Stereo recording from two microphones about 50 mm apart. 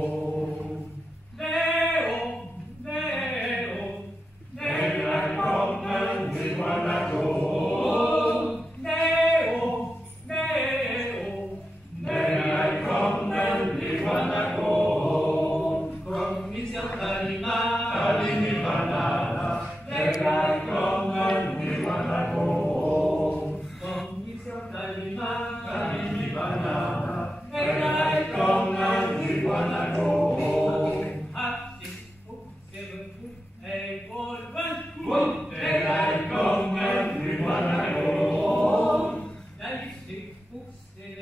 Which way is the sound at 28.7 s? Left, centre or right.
Centre.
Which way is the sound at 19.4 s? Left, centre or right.
Centre.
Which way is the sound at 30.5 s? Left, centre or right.
Centre.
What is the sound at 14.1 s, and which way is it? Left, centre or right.
Chant, centre.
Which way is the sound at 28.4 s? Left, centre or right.
Left.